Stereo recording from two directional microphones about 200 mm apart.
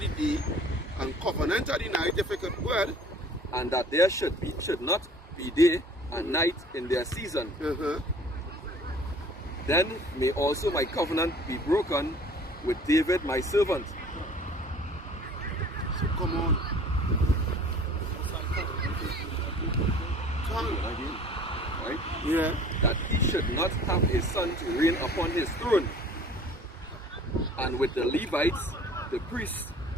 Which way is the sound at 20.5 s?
Centre (ahead or behind).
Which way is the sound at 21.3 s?
25° left (ahead or behind).